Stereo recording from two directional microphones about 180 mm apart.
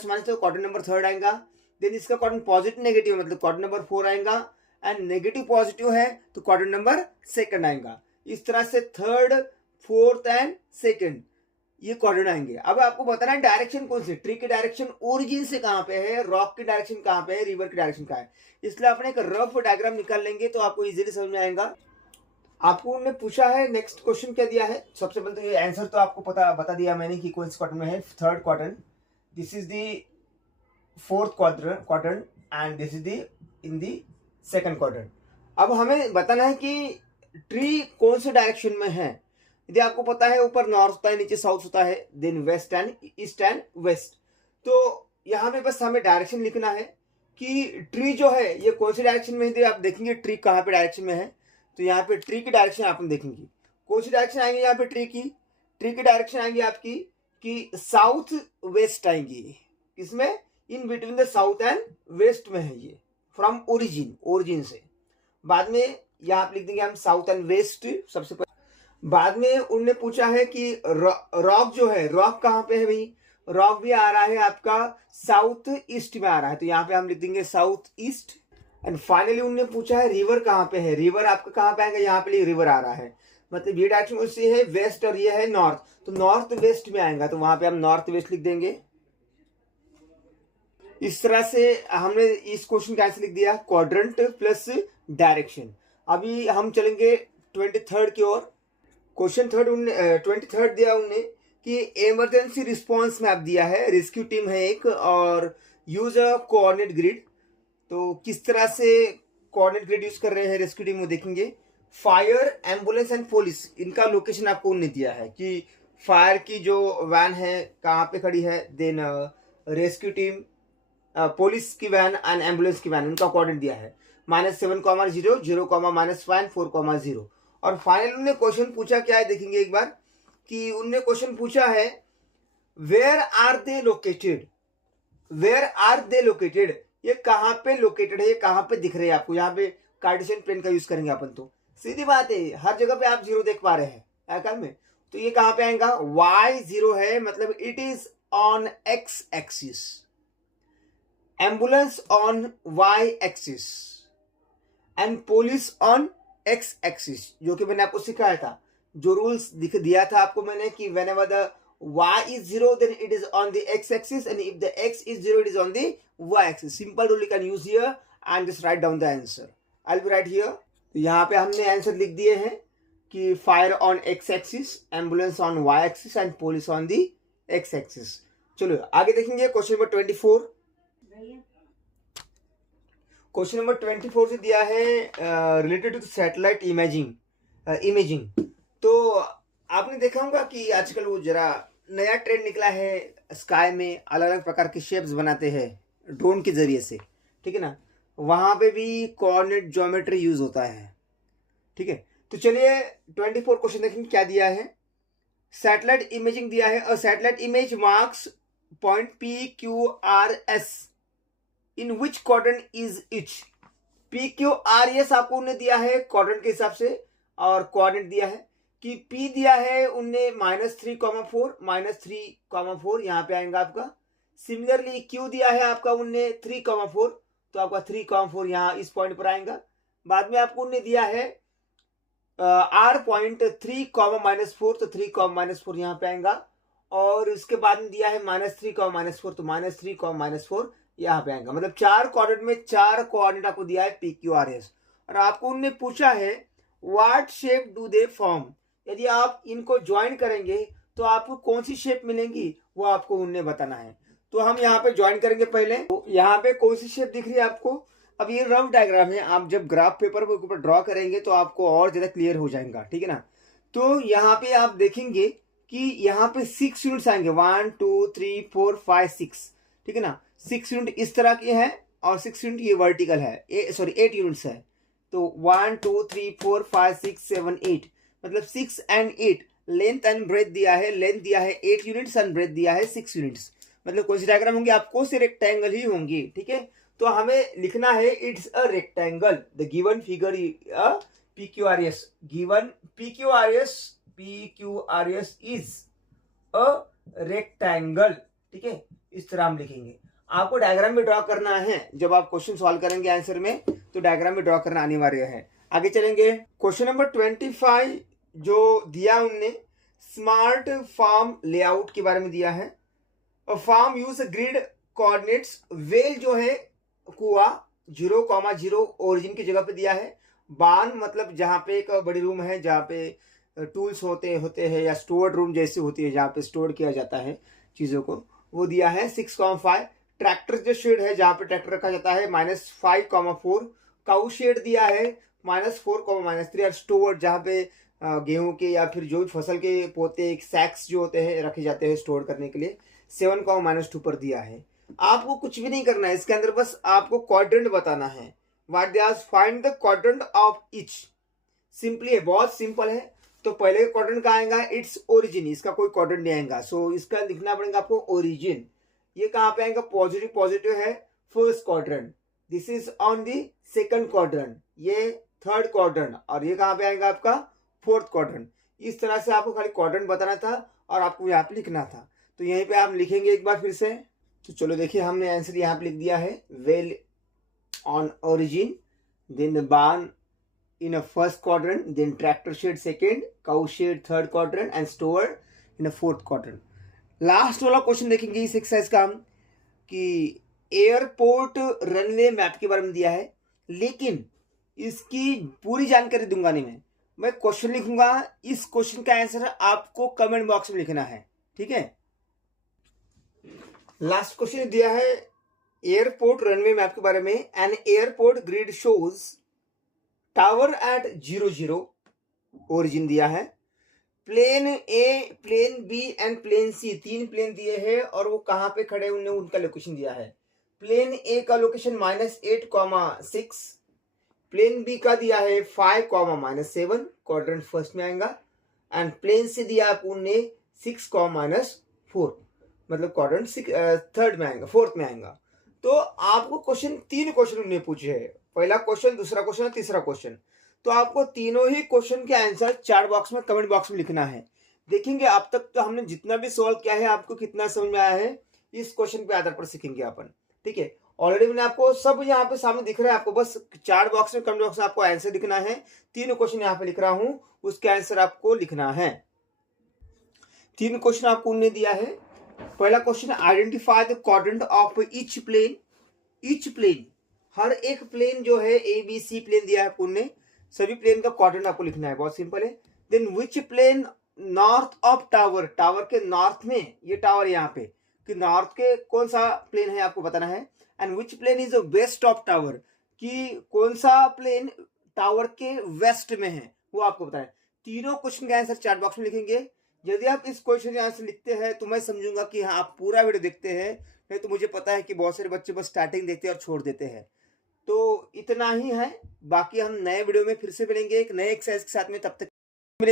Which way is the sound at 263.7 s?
50° left (ahead or behind).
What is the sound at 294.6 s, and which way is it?
Speech, 25° left (ahead or behind).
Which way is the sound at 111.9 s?
40° left (ahead or behind).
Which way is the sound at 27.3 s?
30° left (ahead or behind).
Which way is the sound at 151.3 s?
40° left (ahead or behind).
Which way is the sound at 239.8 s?
40° left (ahead or behind).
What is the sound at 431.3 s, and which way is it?
Speech, 35° left (ahead or behind).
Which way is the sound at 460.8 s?
35° left (ahead or behind).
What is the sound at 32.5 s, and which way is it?
Speech, 25° left (ahead or behind).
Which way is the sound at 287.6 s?
40° left (ahead or behind).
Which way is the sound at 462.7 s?
40° left (ahead or behind).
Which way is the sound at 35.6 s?
40° left (ahead or behind).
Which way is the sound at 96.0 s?
35° left (ahead or behind).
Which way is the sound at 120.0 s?
40° left (ahead or behind).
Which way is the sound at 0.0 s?
45° left (ahead or behind).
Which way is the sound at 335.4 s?
45° left (ahead or behind).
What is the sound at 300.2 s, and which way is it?
A man's voice, 30° left (ahead or behind).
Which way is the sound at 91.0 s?
45° left (ahead or behind).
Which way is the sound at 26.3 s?
15° left (ahead or behind).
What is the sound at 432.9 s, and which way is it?
Speech, 30° left (ahead or behind).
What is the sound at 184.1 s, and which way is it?
Speech, 40° left (ahead or behind).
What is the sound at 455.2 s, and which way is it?
Speech, 40° left (ahead or behind).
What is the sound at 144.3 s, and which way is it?
Speech, 40° left (ahead or behind).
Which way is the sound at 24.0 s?
35° left (ahead or behind).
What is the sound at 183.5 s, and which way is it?
Speech, 15° left (ahead or behind).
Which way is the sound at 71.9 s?
40° left (ahead or behind).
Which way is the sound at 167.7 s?
40° left (ahead or behind).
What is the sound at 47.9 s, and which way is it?
Speech, 40° left (ahead or behind).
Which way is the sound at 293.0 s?
30° left (ahead or behind).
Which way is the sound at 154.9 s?
40° left (ahead or behind).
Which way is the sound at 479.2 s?
40° left (ahead or behind).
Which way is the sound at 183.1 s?
35° left (ahead or behind).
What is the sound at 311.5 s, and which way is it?
Speech, 45° left (ahead or behind).